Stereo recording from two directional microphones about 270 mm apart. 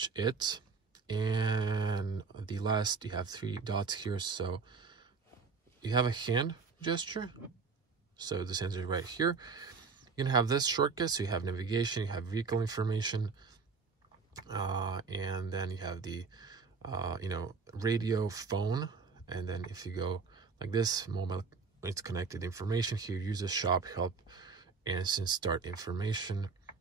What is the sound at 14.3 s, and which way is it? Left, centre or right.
Speech, centre.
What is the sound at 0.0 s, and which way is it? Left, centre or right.
Speech, centre.